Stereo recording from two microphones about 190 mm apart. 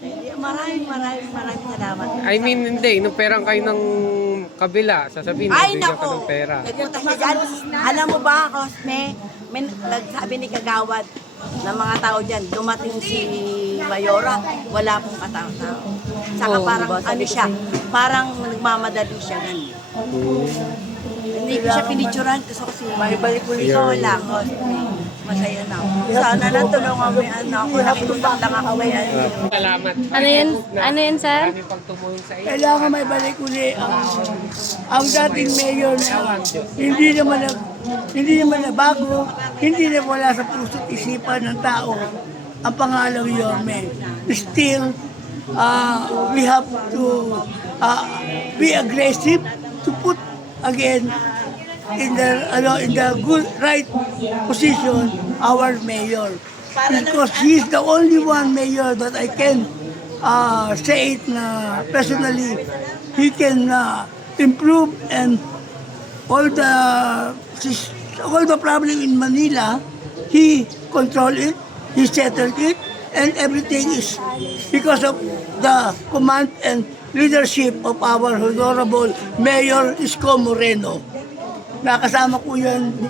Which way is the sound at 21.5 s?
Centre (ahead or behind).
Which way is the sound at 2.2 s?
55° left (ahead or behind).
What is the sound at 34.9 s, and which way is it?
Speech, 5° left (ahead or behind).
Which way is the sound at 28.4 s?
5° right (ahead or behind).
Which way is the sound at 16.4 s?
Centre (ahead or behind).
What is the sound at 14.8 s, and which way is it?
A woman's voice, centre (ahead or behind).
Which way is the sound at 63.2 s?
Centre (ahead or behind).